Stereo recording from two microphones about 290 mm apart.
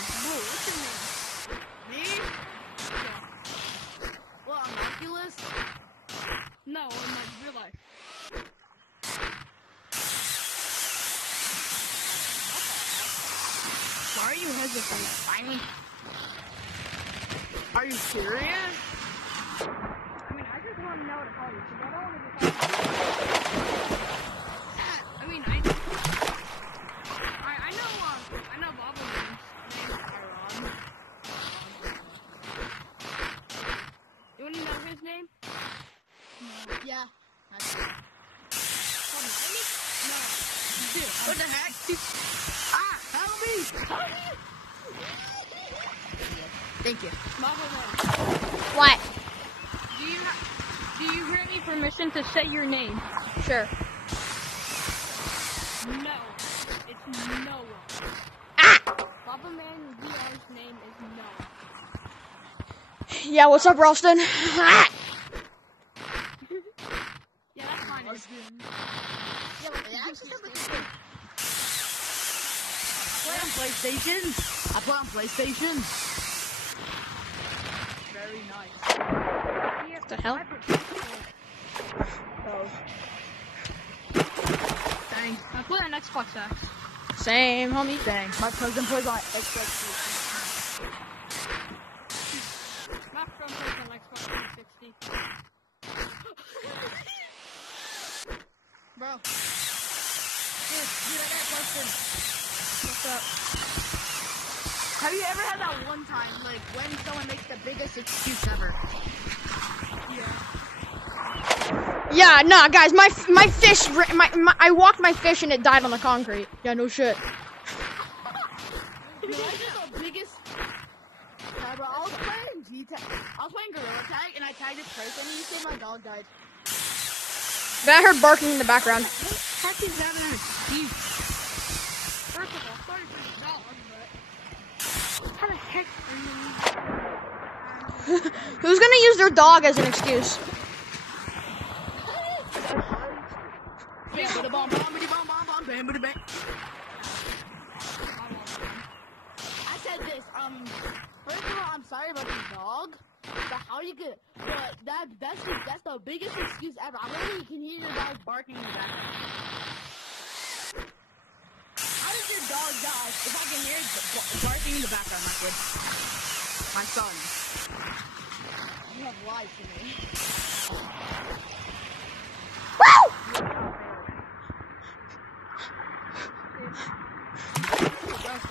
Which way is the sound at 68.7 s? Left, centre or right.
Centre.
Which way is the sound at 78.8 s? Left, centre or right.
Centre.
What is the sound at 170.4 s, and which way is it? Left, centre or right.
Mechanisms, centre.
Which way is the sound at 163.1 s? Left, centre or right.
Centre.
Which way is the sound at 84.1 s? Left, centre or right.
Centre.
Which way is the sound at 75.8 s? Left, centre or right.
Centre.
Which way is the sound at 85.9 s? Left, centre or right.
Centre.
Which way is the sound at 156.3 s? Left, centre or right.
Centre.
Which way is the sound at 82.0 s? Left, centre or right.
Centre.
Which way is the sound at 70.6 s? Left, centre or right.
Centre.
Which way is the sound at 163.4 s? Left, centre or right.
Centre.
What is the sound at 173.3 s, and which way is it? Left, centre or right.
Artillery fire, centre.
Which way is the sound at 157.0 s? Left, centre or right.
Centre.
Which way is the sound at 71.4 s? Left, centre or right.
Centre.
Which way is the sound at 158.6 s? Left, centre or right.
Centre.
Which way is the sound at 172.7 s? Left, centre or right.
Centre.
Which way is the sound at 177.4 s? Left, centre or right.
Centre.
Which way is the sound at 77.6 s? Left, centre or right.
Centre.